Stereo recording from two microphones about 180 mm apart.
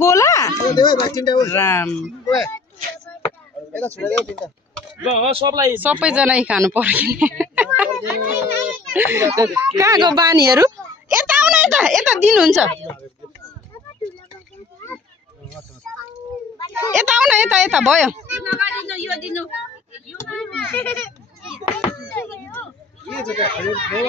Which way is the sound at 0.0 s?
15° left (ahead or behind).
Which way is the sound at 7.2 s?
10° right (ahead or behind).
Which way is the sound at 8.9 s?
15° right (ahead or behind).